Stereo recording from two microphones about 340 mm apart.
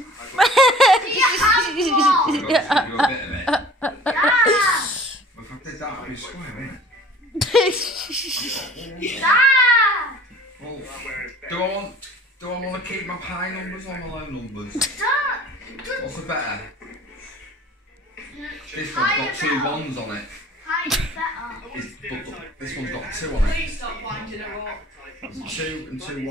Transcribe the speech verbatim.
Ja. Je wordt bed weg. Ja. Maar van dit dag weer schoon, hè? Ja. Don't, don't want to keep my pie numbers on my low numbers. What's the better? This one's got two ones on it. It's, but this one's got two on it. Please stop winding her up. Two and two.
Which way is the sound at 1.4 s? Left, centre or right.
Centre.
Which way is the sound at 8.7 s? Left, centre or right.
Left.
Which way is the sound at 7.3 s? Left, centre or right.
Centre.